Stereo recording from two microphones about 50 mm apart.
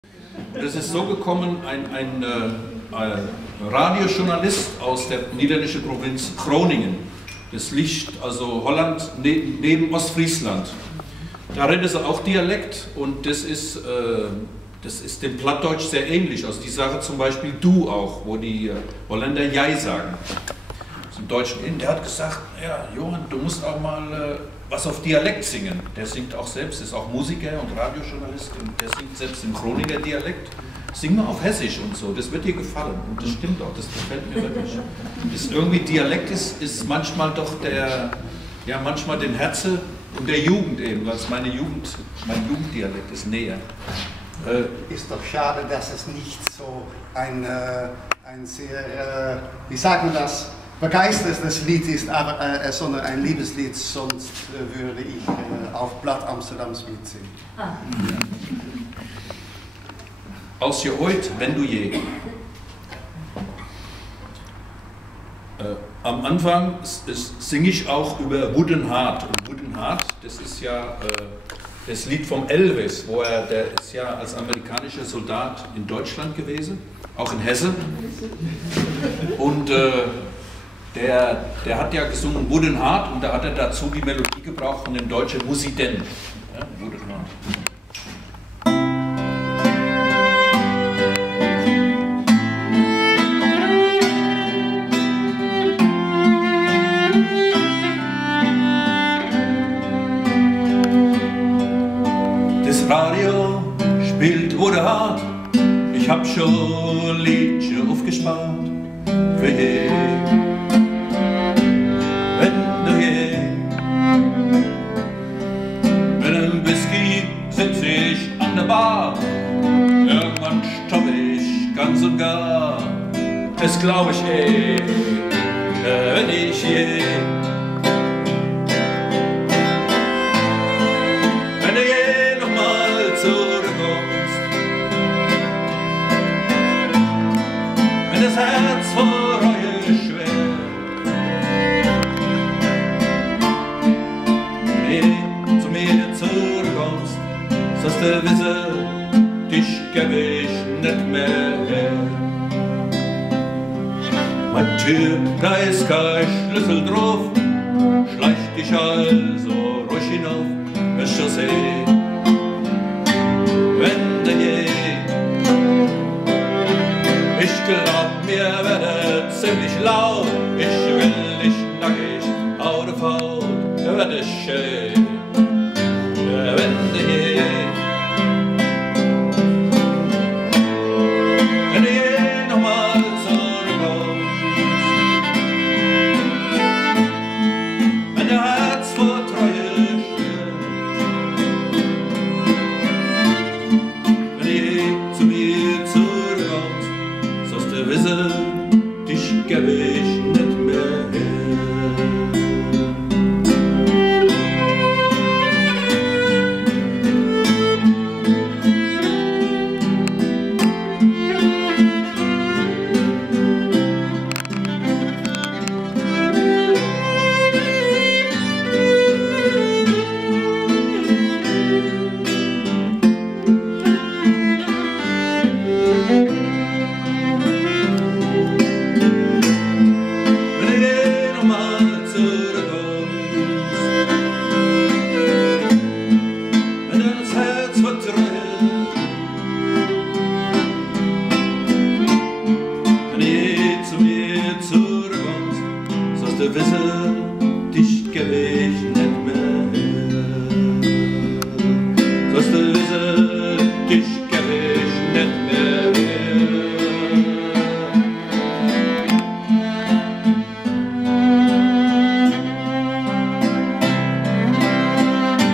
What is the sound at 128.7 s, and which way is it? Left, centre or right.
Music, centre.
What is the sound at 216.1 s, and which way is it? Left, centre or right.
Music, centre.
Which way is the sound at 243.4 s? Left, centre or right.
Centre.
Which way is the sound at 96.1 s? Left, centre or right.
Centre.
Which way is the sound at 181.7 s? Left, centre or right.
Centre.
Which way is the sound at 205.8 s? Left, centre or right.
Centre.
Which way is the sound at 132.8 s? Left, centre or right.
Centre.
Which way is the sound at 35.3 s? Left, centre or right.
Centre.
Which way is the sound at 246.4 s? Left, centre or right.
Centre.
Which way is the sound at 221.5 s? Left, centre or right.
Centre.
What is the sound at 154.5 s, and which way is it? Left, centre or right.
Music, centre.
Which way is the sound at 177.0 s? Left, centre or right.
Centre.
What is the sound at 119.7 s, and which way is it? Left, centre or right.
Music, centre.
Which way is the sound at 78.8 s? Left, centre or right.
Centre.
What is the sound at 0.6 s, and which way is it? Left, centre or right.
A man's voice, centre.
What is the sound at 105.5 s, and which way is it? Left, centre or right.
Music, centre.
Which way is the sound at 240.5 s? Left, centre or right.
Centre.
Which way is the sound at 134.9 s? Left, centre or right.
Right.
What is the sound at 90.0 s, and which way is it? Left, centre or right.
Music, centre.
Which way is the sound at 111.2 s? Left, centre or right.
Right.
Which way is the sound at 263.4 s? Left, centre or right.
Centre.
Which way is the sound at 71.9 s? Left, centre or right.
Centre.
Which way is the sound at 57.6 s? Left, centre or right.
Centre.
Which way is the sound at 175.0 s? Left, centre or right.
Centre.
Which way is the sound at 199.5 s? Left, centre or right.
Centre.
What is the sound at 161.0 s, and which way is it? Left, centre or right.
Music, centre.